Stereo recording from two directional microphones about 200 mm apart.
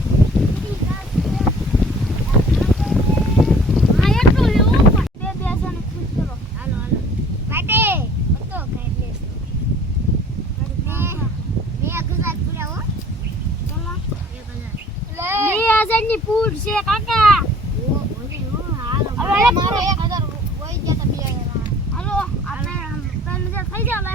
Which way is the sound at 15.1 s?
10° right (ahead or behind).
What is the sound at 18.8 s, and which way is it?
Vehicle, 20° right (ahead or behind).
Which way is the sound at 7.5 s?
10° right (ahead or behind).